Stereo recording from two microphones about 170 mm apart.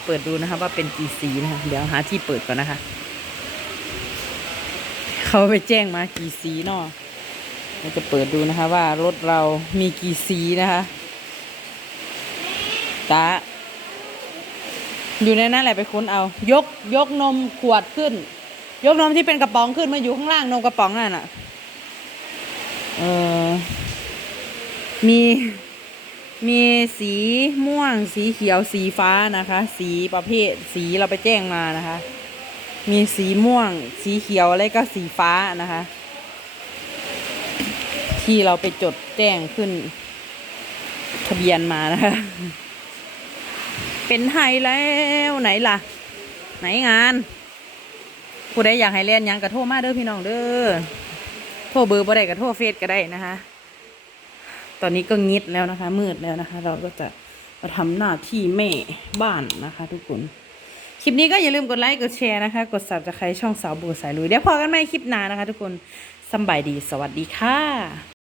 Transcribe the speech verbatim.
เปิดดูนะคะว่าเป็นกี่สีนะคะเดี๋ยวหาที่เปิดก่อนนะคะเขาไปแจ้งมากี่สีเนาะเราจะเปิดดูนะคะว่ารถเรามีกี่สีนะคะตาอยู่ในนั้นแหละไปค้นเอายกยกนมขวดขึ้นยกนมที่เป็นกระป๋องขึ้นมาอยู่ข้างล่างนมกระป๋องนั่นน่ะเออมีมีสีม่วงสีเขียวสีฟ้านะคะสีประเภทสีเราไปแจ้งมานะคะมีสีม่วงสีเขียวอะไรก็สีฟ้านะคะที่เราไปจดแจ้งขึ้นทะเบียนมานะคะเป็นไทยแล้วไหนล่ะไหนงานผู้ใดอยากให้เล่นยังกระโทรมาเด้อพี่น้องเด้อโทรเบอร์บ่ได้กระโทรเฟซก็ได้นะคะตอนนี้ก็งิดแล้วนะคะมืดแล้วนะคะเราก็จะมาทำหน้าที่แม่บ้านนะคะทุกคนคลิปนี้ก็อย่าลืมกดไลค์กดแชร์นะคะกดซับสไครบ์ช่องสาวบัวสายลุยเดี๋ยวพอกันใหม่คลิปหน้านะคะทุกคนสบายดีสวัสดีค่ะ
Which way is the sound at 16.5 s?
10° right (ahead or behind).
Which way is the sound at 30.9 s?
15° left (ahead or behind).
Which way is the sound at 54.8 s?
10° left (ahead or behind).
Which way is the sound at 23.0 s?
30° left (ahead or behind).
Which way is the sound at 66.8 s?
5° right (ahead or behind).